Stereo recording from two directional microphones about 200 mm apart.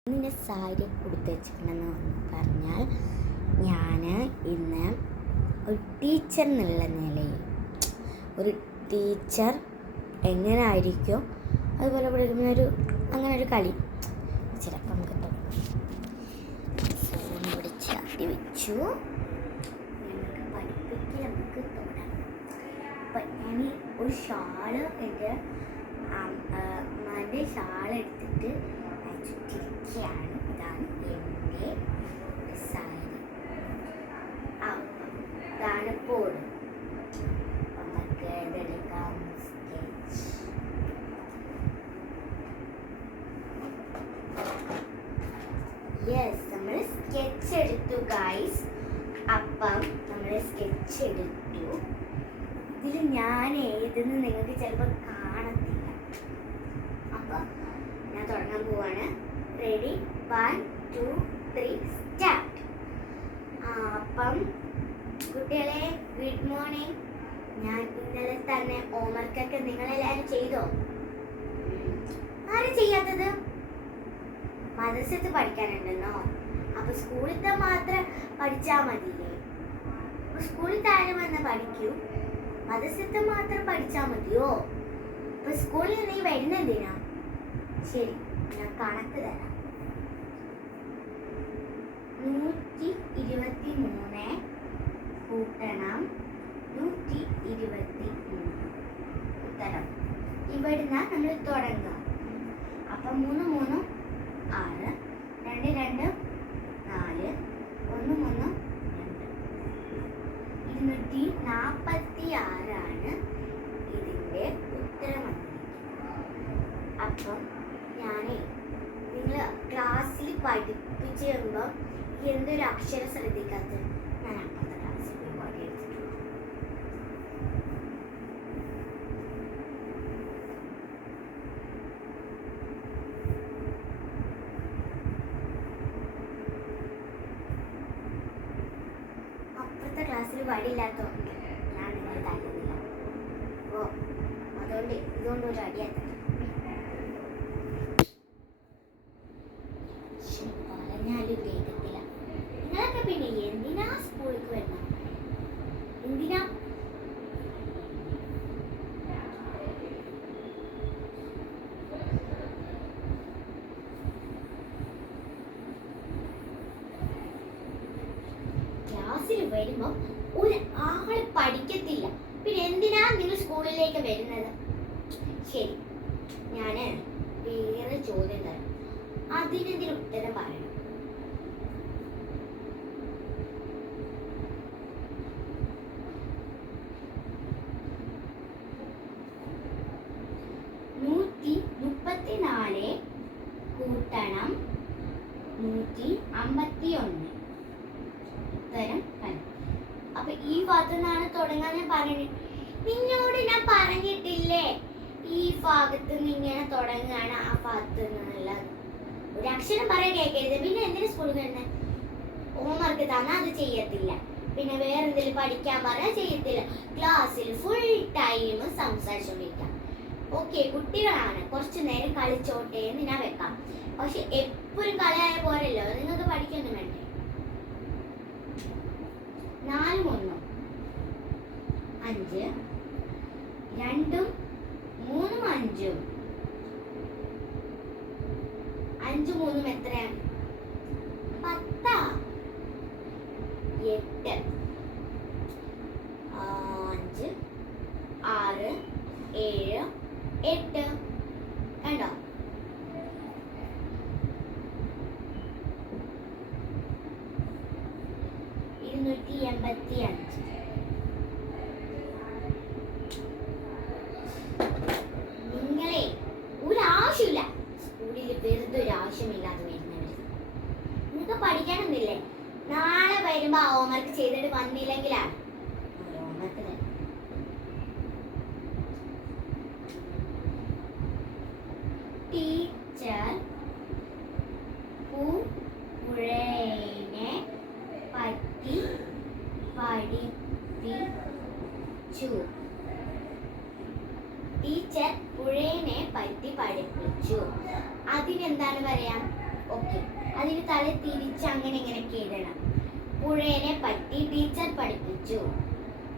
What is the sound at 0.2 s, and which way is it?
A woman's voice, 15° right (ahead or behind).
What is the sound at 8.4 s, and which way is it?
A woman's voice, 20° right (ahead or behind).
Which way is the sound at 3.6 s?
10° right (ahead or behind).